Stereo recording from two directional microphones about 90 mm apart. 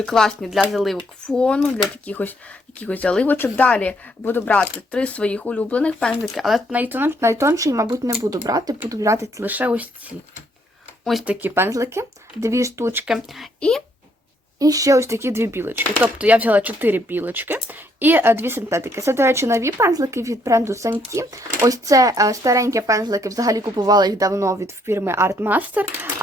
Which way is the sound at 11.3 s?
20° right (ahead or behind).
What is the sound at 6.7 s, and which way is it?
Speech, 20° right (ahead or behind).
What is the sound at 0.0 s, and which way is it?
Speech, 5° left (ahead or behind).